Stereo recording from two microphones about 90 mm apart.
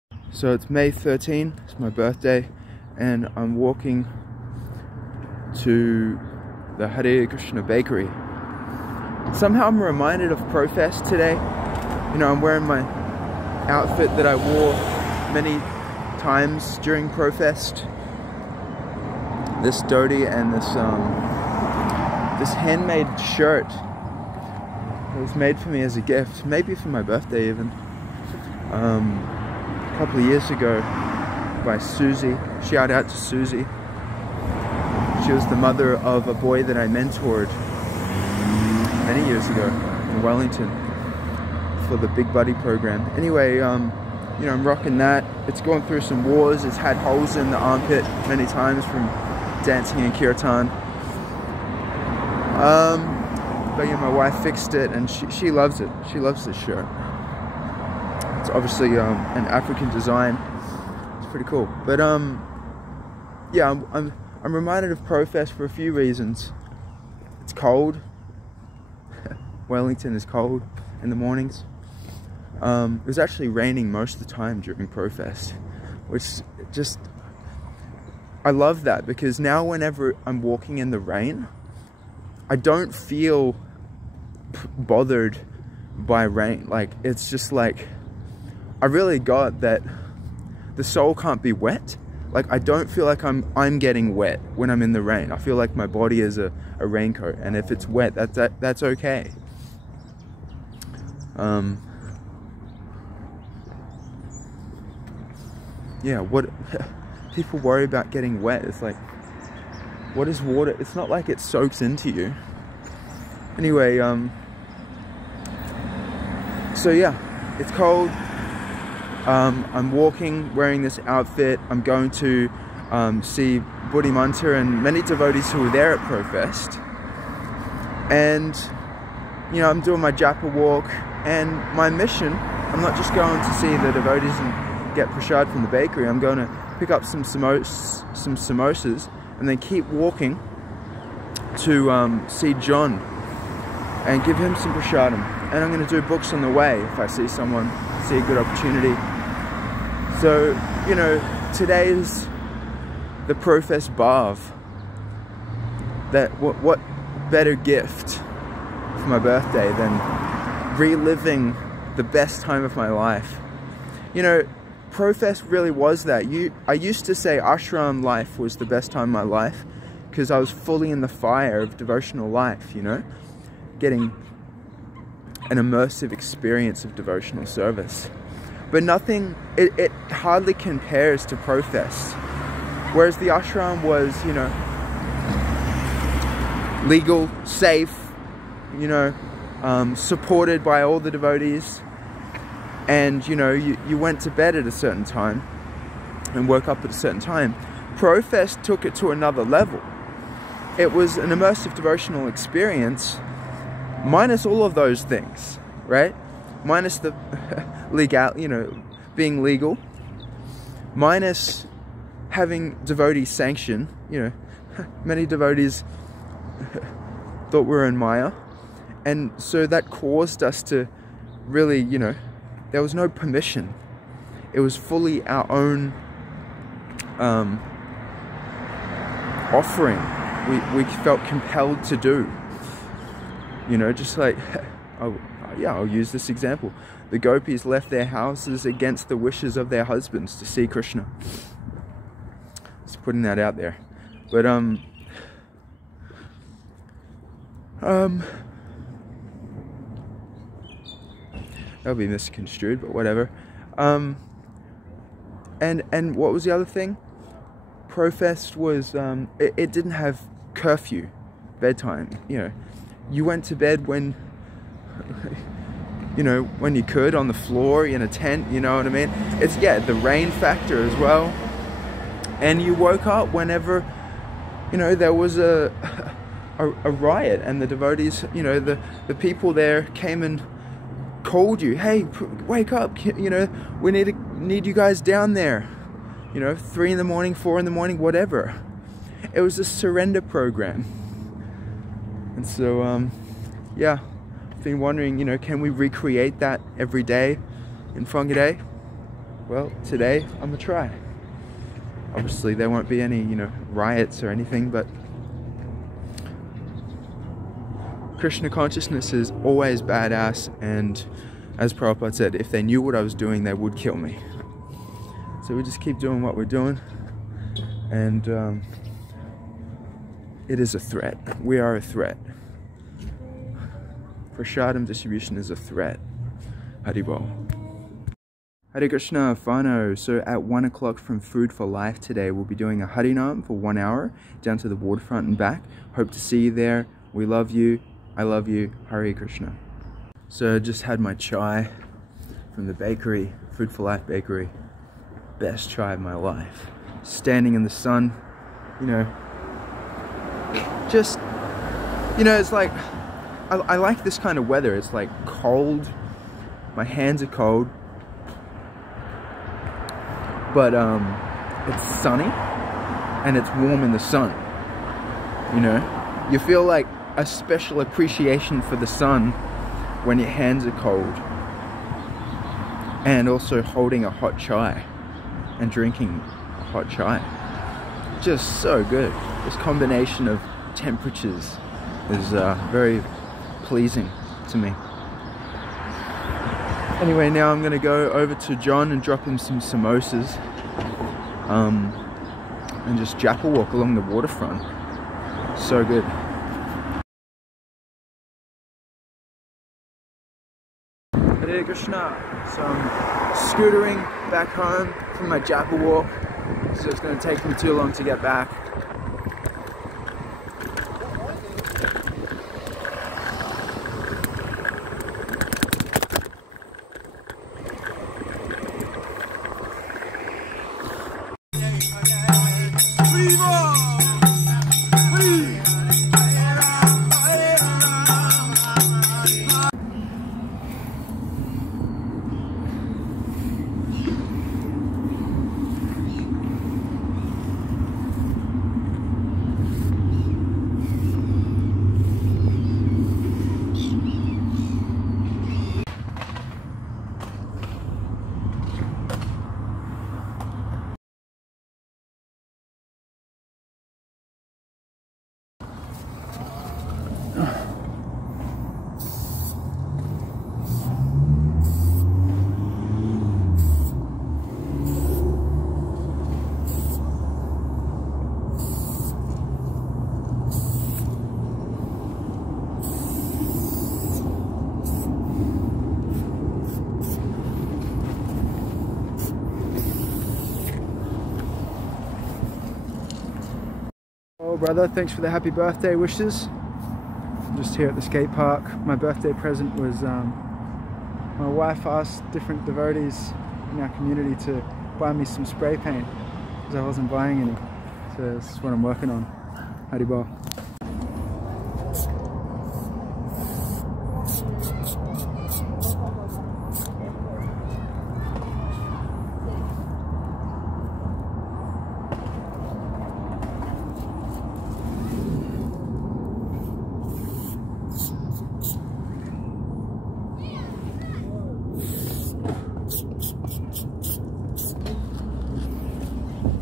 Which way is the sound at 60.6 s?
45° right (ahead or behind).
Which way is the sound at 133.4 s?
20° right (ahead or behind).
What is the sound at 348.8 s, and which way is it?
Speech, 35° right (ahead or behind).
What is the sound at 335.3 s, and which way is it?
Speech, 20° right (ahead or behind).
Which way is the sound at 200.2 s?
40° left (ahead or behind).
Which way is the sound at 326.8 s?
10° right (ahead or behind).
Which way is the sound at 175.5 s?
35° right (ahead or behind).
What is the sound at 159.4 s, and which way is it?
Speech, 30° left (ahead or behind).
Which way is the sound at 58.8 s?
15° right (ahead or behind).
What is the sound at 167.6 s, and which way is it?
Speech, 30° right (ahead or behind).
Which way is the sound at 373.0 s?
15° right (ahead or behind).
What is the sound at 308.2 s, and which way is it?
Speech, 15° right (ahead or behind).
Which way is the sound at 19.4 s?
50° right (ahead or behind).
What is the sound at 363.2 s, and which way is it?
Speech, 20° right (ahead or behind).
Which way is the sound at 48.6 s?
30° right (ahead or behind).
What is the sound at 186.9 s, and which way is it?
Speech, 20° right (ahead or behind).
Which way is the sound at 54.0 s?
25° right (ahead or behind).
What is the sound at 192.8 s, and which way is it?
Speech, 15° right (ahead or behind).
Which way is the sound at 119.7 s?
35° right (ahead or behind).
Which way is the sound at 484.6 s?
10° right (ahead or behind).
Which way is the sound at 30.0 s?
25° right (ahead or behind).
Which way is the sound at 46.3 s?
30° right (ahead or behind).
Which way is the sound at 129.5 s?
35° right (ahead or behind).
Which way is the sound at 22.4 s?
50° right (ahead or behind).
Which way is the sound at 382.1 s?
20° right (ahead or behind).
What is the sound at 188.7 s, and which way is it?
Speech, 30° right (ahead or behind).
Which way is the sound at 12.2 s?
30° right (ahead or behind).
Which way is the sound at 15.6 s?
Centre (ahead or behind).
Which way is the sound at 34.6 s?
10° left (ahead or behind).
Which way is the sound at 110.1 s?
30° right (ahead or behind).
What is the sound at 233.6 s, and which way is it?
Speech, 15° right (ahead or behind).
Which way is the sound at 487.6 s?
10° right (ahead or behind).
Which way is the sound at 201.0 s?
30° right (ahead or behind).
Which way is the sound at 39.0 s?
20° right (ahead or behind).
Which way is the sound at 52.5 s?
40° right (ahead or behind).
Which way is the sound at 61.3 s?
35° right (ahead or behind).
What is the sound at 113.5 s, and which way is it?
Speech, 40° right (ahead or behind).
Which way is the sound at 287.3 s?
20° right (ahead or behind).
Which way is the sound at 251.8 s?
15° right (ahead or behind).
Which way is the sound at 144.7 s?
20° right (ahead or behind).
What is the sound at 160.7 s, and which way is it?
Speech, 30° right (ahead or behind).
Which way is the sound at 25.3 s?
35° right (ahead or behind).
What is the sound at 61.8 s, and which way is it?
A man's voice, 55° right (ahead or behind).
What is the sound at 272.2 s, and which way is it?
Speech, 20° right (ahead or behind).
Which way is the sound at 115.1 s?
50° right (ahead or behind).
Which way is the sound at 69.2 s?
30° right (ahead or behind).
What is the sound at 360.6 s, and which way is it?
Speech, 15° right (ahead or behind).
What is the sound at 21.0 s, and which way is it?
Vehicle, 30° left (ahead or behind).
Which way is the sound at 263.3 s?
20° right (ahead or behind).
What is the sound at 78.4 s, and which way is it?
Speech, 25° right (ahead or behind).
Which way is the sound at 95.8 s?
30° right (ahead or behind).